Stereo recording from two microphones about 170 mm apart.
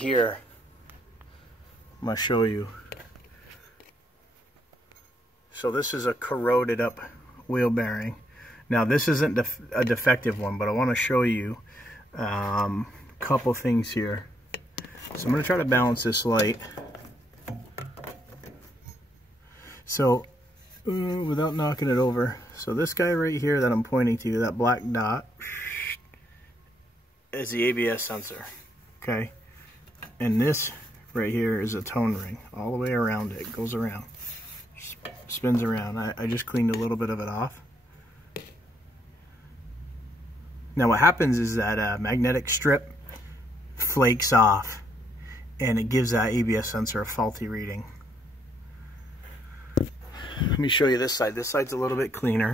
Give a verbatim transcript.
Here, I'm going to show you. So this is a corroded up wheel bearing. Now this isn't def a defective one, but I want to show you um, a couple things here. So I'm going to try to balance this light. So uh, without knocking it over. So this guy right here that I'm pointing to, that black dot, is the A B S sensor. Okay. And this right here is a tone ring all the way around it. It goes around, spins around. I, I just cleaned a little bit of it off. Now what happens is that uh, magnetic strip flakes off and it gives that A B S sensor a faulty reading. Let me show you this side. This side's a little bit cleaner.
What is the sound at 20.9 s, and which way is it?
Speech, 30° left (ahead or behind).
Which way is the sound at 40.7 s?
15° left (ahead or behind).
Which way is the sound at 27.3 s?
10° left (ahead or behind).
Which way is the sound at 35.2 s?
15° left (ahead or behind).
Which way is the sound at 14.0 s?
20° left (ahead or behind).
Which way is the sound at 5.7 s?
10° left (ahead or behind).